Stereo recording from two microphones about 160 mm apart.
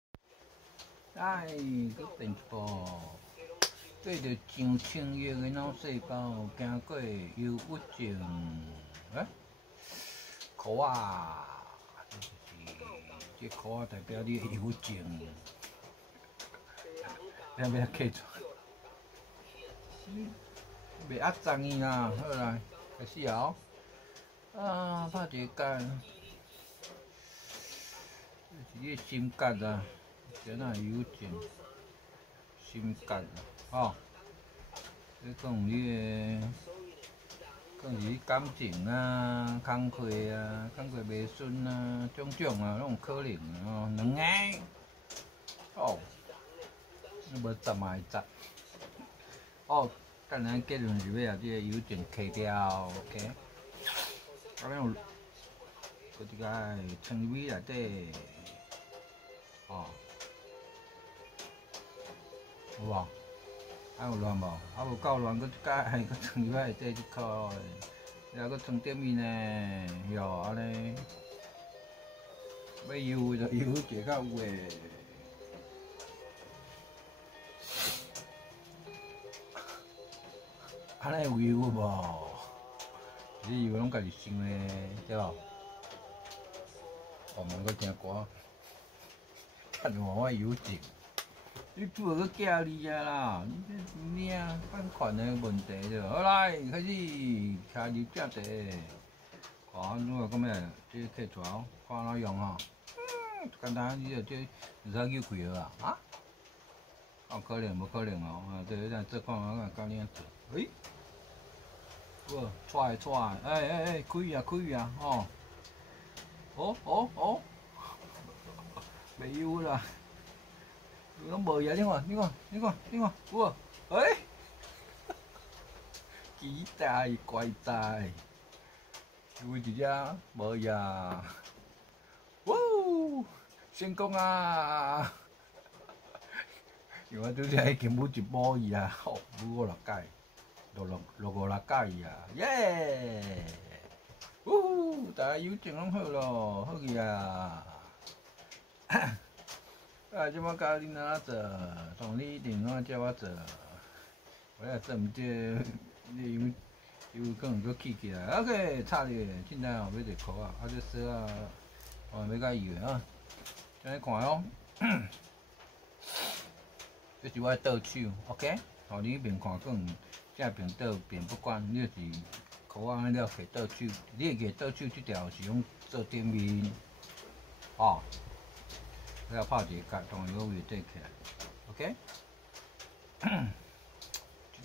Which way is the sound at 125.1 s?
20° right (ahead or behind).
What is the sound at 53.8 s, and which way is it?
Snake, 15° right (ahead or behind).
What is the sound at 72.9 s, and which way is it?
Speech, 5° right (ahead or behind).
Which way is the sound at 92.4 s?
10° right (ahead or behind).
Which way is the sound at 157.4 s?
10° right (ahead or behind).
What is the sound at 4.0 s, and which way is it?
Speech, 15° right (ahead or behind).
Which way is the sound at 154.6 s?
20° right (ahead or behind).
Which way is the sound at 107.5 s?
15° right (ahead or behind).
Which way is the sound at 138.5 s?
15° right (ahead or behind).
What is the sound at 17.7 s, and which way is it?
Speech, 15° right (ahead or behind).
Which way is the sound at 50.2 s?
15° right (ahead or behind).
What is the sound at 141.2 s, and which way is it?
Speech, 15° right (ahead or behind).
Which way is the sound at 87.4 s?
30° right (ahead or behind).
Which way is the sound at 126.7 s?
15° right (ahead or behind).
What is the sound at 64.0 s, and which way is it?
Speech, 20° right (ahead or behind).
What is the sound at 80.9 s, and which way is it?
Speech, 15° right (ahead or behind).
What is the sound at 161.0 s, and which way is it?
Speech, 15° right (ahead or behind).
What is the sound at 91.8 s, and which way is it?
Speech, 20° right (ahead or behind).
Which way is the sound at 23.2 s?
15° right (ahead or behind).